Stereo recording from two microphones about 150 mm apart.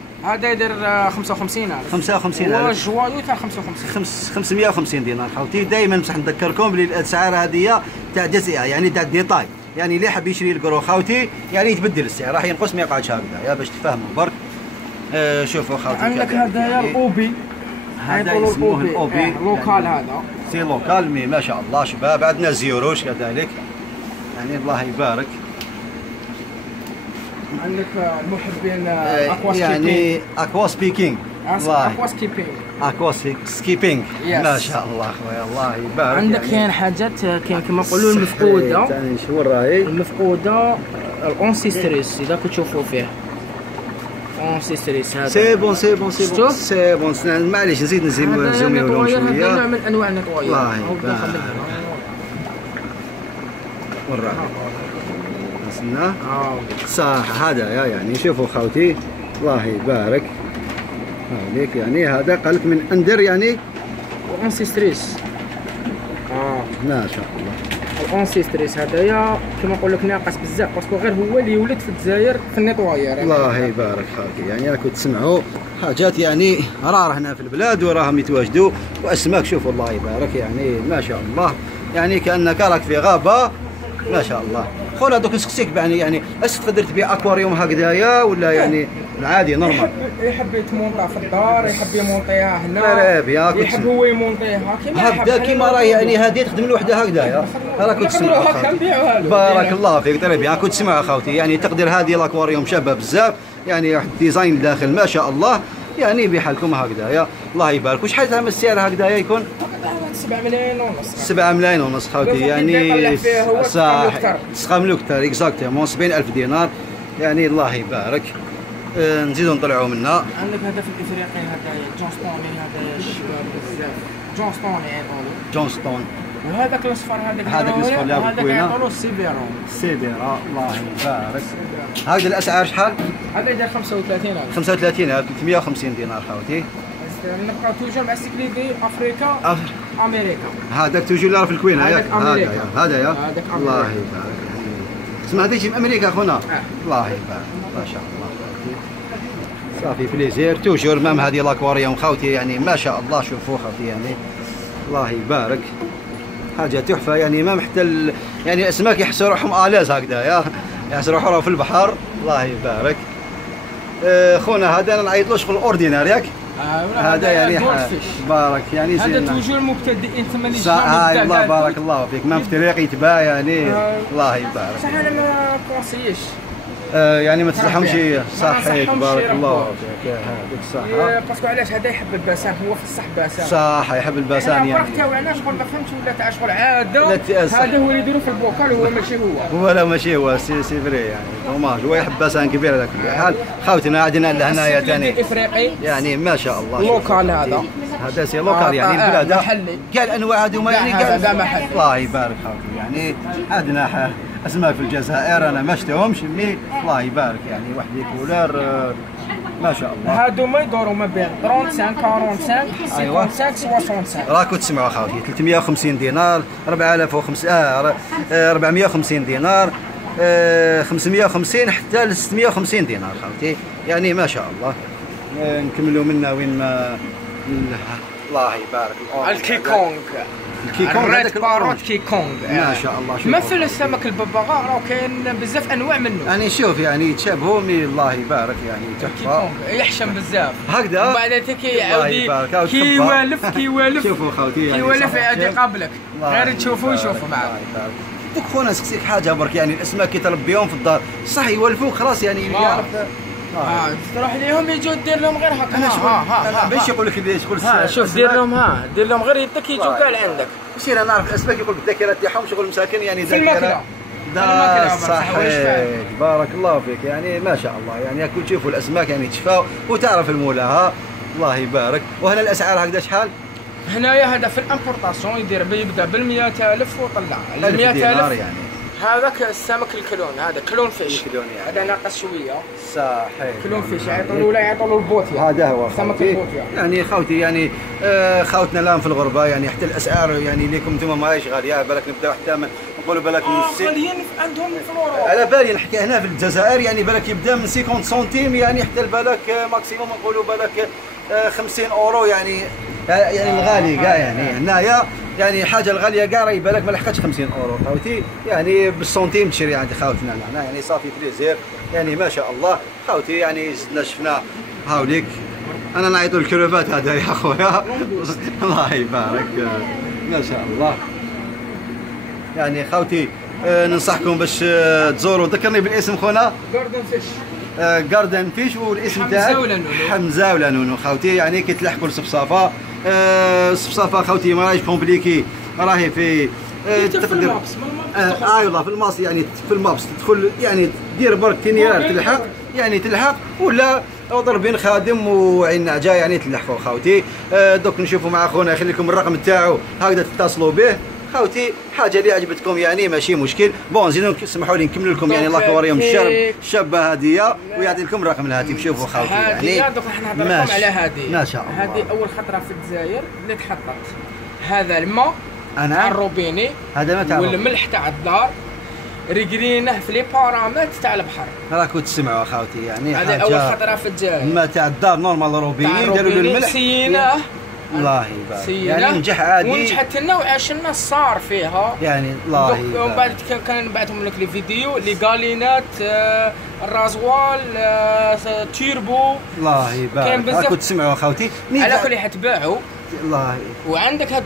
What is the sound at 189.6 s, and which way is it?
Speech, centre (ahead or behind).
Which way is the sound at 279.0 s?
35° left (ahead or behind).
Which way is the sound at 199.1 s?
15° left (ahead or behind).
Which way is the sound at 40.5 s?
90° right.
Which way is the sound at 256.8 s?
15° right (ahead or behind).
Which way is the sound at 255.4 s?
50° left (ahead or behind).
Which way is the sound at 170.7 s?
15° left (ahead or behind).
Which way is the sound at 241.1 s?
35° left (ahead or behind).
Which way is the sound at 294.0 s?
40° left (ahead or behind).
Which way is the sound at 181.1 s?
90° right.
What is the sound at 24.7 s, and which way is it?
Speech, 5° right (ahead or behind).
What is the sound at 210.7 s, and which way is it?
Speech, 20° right (ahead or behind).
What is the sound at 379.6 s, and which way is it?
Speech, 45° left (ahead or behind).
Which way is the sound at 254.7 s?
30° left (ahead or behind).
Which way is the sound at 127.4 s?
10° left (ahead or behind).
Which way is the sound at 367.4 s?
45° left (ahead or behind).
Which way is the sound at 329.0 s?
Centre (ahead or behind).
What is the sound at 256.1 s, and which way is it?
Speech, 50° left (ahead or behind).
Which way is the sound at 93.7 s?
60° right (ahead or behind).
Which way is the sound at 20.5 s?
10° right (ahead or behind).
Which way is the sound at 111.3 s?
5° left (ahead or behind).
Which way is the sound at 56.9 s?
10° left (ahead or behind).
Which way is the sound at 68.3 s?
10° right (ahead or behind).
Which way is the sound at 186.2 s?
70° right (ahead or behind).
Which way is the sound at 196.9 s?
20° right (ahead or behind).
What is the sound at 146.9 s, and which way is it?
Speech, centre (ahead or behind).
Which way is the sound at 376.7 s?
50° left (ahead or behind).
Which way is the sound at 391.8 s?
30° left (ahead or behind).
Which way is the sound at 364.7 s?
30° left (ahead or behind).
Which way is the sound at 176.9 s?
5° left (ahead or behind).